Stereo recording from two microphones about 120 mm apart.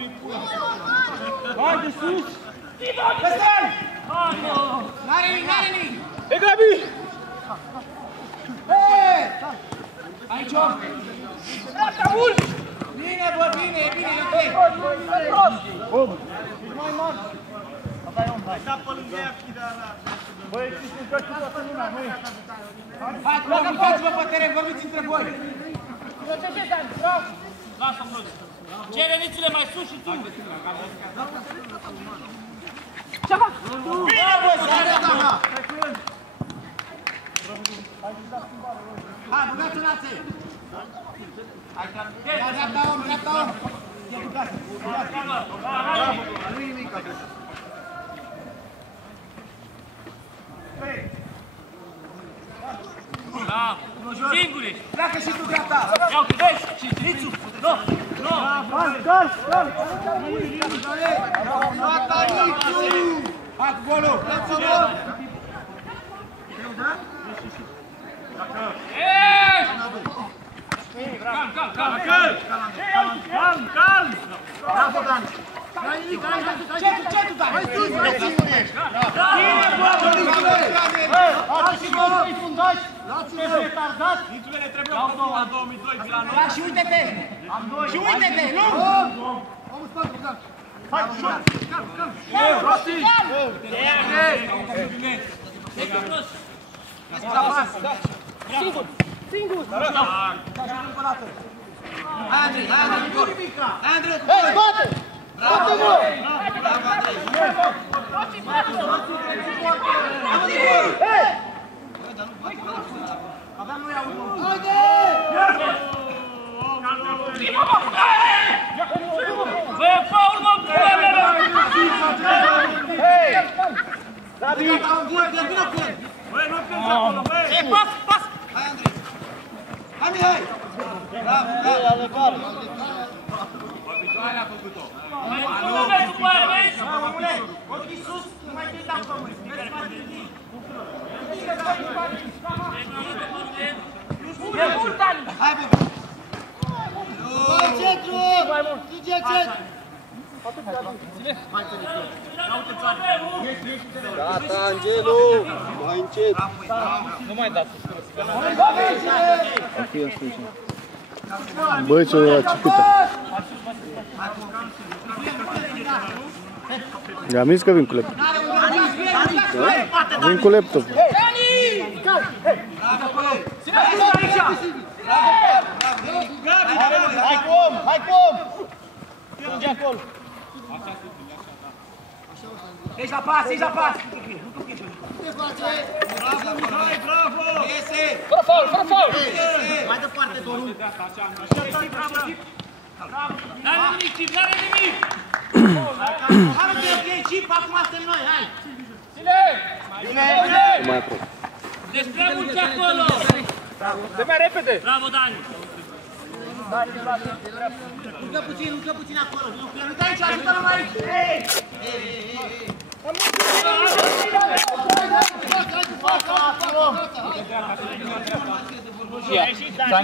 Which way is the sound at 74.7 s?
10° right (ahead or behind).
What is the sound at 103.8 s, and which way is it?
A man's voice, 50° left (ahead or behind).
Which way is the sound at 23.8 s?
50° right (ahead or behind).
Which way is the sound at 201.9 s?
45° right (ahead or behind).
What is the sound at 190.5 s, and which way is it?
A man's voice, 60° left (ahead or behind).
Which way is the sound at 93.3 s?
65° left (ahead or behind).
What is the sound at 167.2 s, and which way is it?
Speech, 20° left (ahead or behind).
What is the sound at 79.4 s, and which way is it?
Speech, 45° right (ahead or behind).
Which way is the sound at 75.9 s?
15° left (ahead or behind).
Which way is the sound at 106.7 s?
50° left (ahead or behind).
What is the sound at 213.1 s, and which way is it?
Speech, 20° left (ahead or behind).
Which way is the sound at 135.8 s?
5° left (ahead or behind).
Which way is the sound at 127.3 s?
30° left (ahead or behind).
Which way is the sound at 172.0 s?
25° left (ahead or behind).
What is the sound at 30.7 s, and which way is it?
Speech, 50° left (ahead or behind).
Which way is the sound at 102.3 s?
35° left (ahead or behind).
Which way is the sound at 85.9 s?
45° right (ahead or behind).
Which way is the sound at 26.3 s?
30° left (ahead or behind).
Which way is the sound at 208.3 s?
50° right (ahead or behind).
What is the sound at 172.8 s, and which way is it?
A man's voice, 50° left (ahead or behind).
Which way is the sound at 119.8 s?
5° left (ahead or behind).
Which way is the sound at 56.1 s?
Centre (ahead or behind).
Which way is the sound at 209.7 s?
40° right (ahead or behind).